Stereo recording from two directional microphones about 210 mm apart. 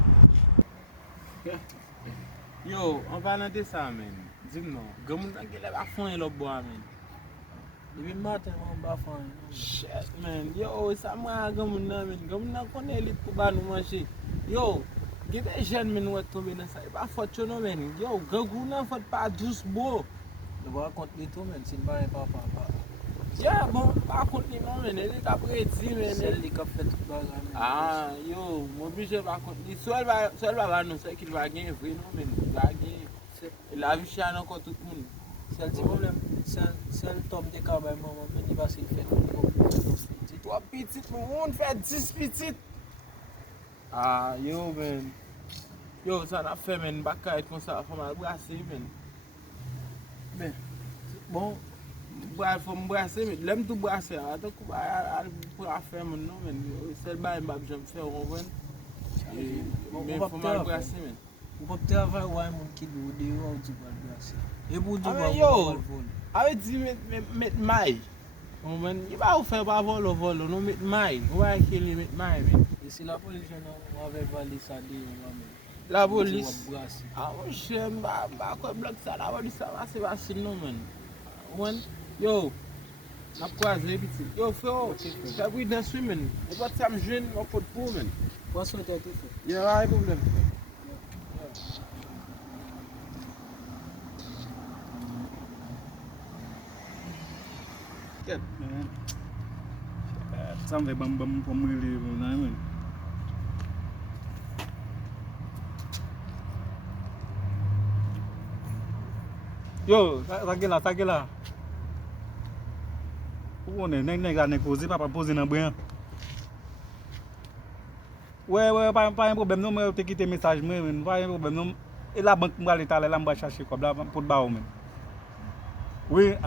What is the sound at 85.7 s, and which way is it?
Speech, 15° right (ahead or behind).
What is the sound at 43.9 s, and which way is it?
A man's voice, 15° right (ahead or behind).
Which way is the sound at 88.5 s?
15° left (ahead or behind).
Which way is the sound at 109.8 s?
5° left (ahead or behind).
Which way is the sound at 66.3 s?
35° right (ahead or behind).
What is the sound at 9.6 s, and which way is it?
Speech, 5° right (ahead or behind).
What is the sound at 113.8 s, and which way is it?
A man's voice, 5° left (ahead or behind).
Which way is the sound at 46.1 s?
10° right (ahead or behind).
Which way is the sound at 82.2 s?
20° right (ahead or behind).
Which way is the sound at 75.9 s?
25° right (ahead or behind).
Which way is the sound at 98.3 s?
Centre (ahead or behind).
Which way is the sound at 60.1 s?
Centre (ahead or behind).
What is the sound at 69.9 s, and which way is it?
Speech, 20° right (ahead or behind).